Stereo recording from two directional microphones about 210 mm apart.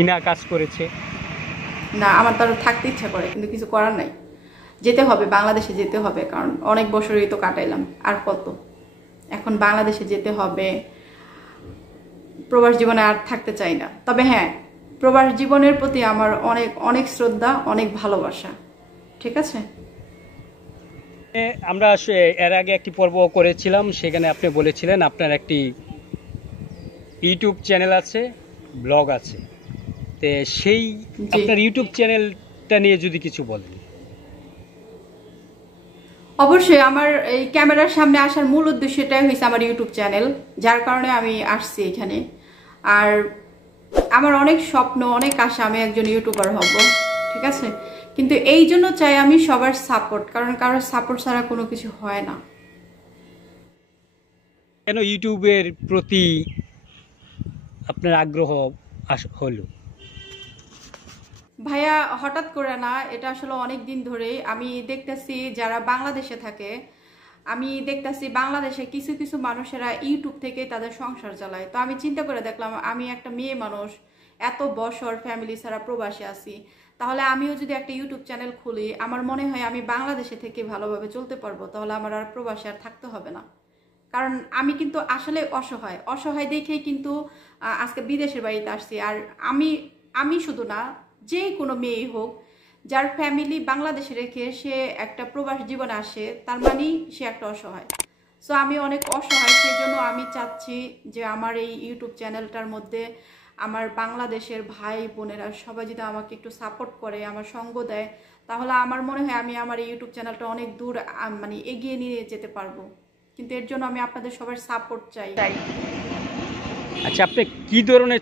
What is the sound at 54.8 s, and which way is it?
Speech, 30° left (ahead or behind).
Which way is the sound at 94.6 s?
5° right (ahead or behind).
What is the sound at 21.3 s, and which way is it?
A man's voice, 30° left (ahead or behind).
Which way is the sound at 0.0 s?
15° left (ahead or behind).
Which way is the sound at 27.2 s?
45° left (ahead or behind).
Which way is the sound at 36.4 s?
Centre (ahead or behind).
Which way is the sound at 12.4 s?
5° right (ahead or behind).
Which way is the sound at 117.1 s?
20° left (ahead or behind).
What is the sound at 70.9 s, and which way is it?
A woman's voice, centre (ahead or behind).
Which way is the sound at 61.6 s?
Centre (ahead or behind).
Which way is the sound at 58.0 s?
50° left (ahead or behind).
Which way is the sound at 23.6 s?
45° left (ahead or behind).